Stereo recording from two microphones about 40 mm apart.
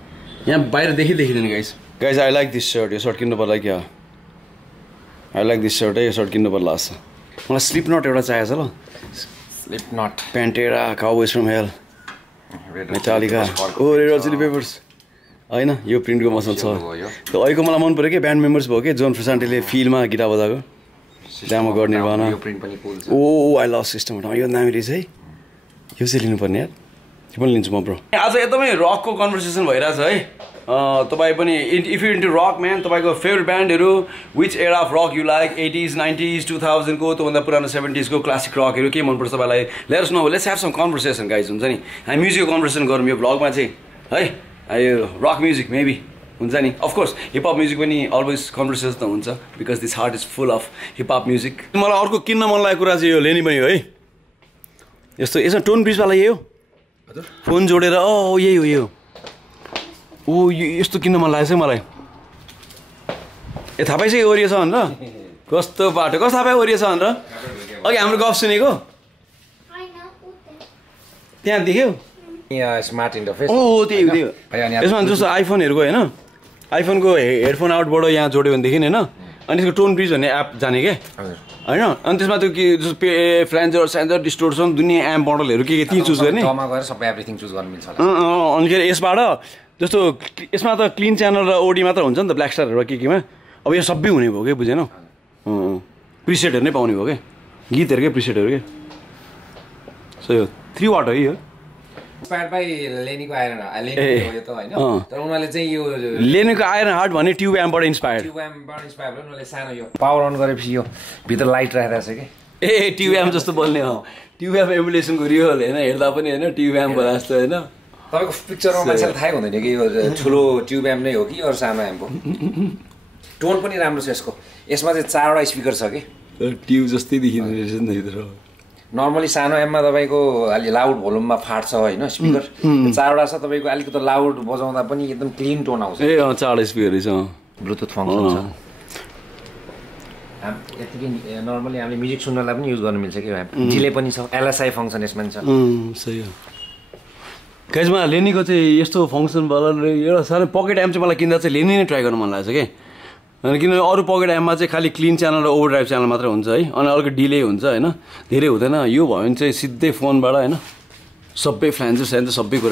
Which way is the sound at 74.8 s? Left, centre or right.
Centre.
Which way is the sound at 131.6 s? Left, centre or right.
Right.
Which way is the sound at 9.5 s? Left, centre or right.
Left.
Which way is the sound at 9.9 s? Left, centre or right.
Left.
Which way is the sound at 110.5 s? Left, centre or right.
Right.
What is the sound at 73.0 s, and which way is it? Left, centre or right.
A man's voice, right.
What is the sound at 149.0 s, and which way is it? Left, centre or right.
A man's voice, right.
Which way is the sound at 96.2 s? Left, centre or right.
Centre.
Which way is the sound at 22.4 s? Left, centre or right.
Centre.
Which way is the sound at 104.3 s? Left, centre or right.
Centre.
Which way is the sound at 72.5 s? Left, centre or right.
Right.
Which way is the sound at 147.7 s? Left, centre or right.
Centre.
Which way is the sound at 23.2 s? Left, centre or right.
Centre.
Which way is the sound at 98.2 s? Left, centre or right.
Centre.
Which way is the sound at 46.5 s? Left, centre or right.
Centre.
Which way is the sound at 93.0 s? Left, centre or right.
Centre.